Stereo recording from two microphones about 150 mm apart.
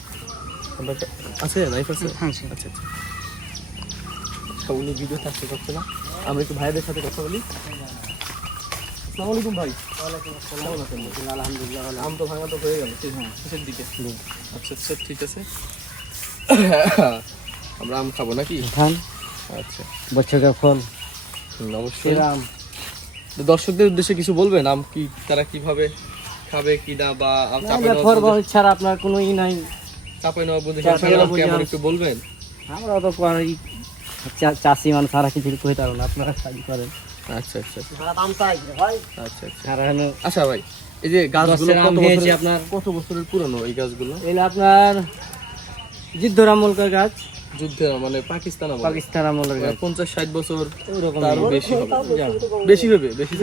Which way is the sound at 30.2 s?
75° right (ahead or behind).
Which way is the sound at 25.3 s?
90° right.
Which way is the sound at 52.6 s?
5° right (ahead or behind).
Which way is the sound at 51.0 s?
45° right (ahead or behind).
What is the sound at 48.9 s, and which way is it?
Speech, 10° right (ahead or behind).